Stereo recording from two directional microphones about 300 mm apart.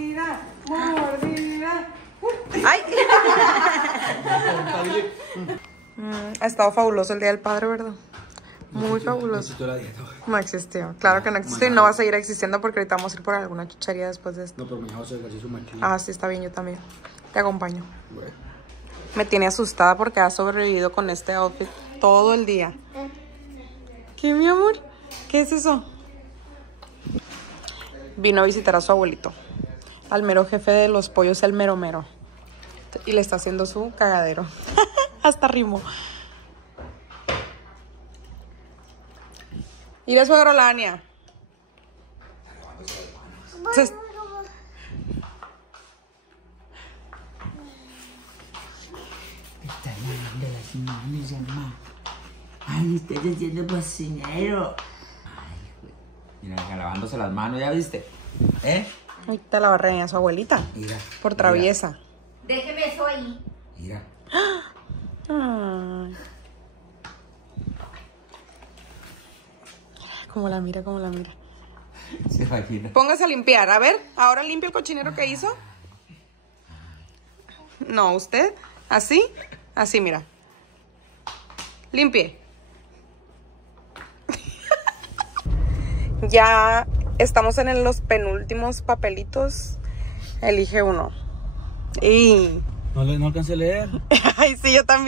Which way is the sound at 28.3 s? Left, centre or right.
Right.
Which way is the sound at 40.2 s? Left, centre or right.
Right.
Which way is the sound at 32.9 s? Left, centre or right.
Right.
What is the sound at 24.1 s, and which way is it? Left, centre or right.
Speech, centre.